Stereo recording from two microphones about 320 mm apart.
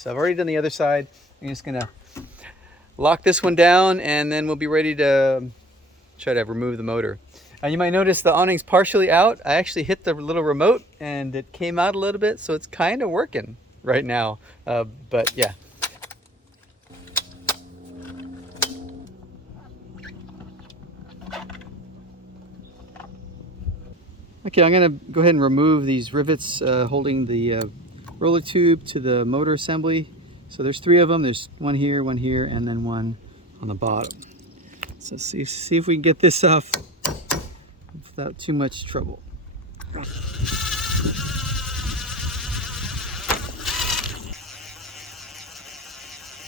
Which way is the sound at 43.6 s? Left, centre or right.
Centre.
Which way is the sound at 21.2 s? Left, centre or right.
Centre.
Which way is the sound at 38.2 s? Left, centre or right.
Centre.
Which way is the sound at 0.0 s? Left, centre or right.
Centre.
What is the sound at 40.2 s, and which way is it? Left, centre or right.
Insect, centre.